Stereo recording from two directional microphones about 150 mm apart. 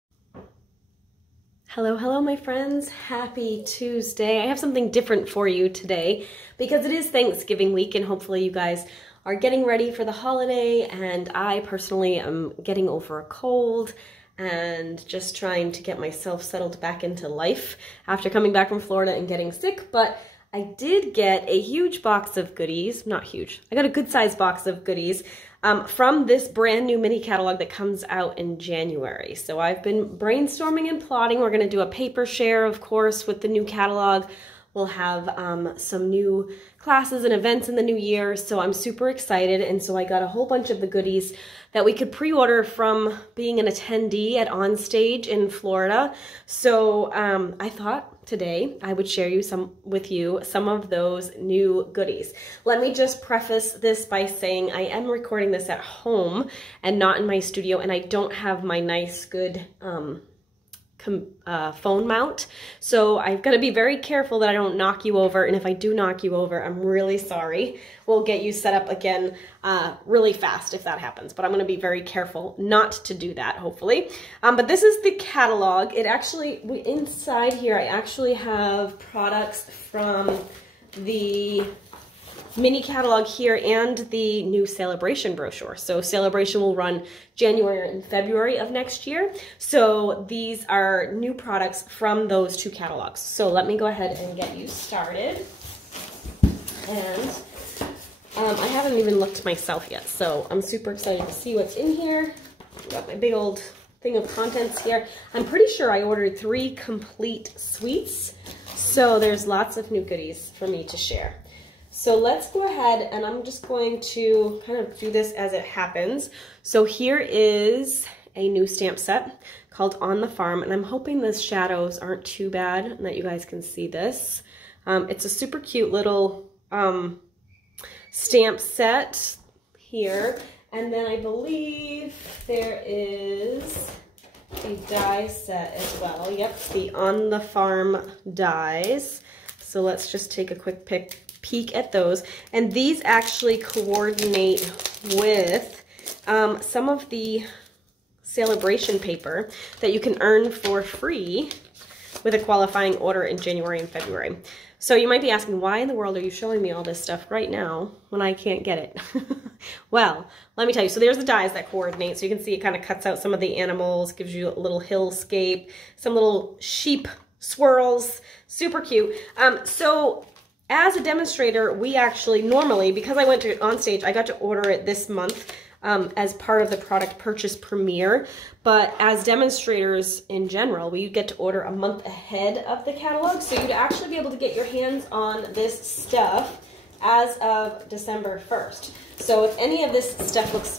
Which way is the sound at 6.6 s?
20° left (ahead or behind).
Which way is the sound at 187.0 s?
45° left (ahead or behind).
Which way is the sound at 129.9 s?
10° left (ahead or behind).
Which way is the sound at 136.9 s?
10° left (ahead or behind).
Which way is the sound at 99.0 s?
20° left (ahead or behind).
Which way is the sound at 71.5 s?
5° left (ahead or behind).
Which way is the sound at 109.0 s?
20° left (ahead or behind).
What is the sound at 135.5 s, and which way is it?
Speech, 50° left (ahead or behind).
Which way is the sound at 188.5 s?
40° left (ahead or behind).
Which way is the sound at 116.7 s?
10° right (ahead or behind).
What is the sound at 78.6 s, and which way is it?
Speech, 60° left (ahead or behind).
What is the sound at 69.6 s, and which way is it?
Speech, 25° right (ahead or behind).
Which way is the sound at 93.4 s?
10° right (ahead or behind).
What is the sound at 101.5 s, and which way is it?
A woman's voice, 40° left (ahead or behind).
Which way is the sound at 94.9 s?
55° left (ahead or behind).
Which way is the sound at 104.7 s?
30° left (ahead or behind).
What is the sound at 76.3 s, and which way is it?
A woman's voice, 25° left (ahead or behind).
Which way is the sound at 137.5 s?
20° right (ahead or behind).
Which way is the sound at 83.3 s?
5° right (ahead or behind).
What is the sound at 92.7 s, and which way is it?
A woman's voice, 35° right (ahead or behind).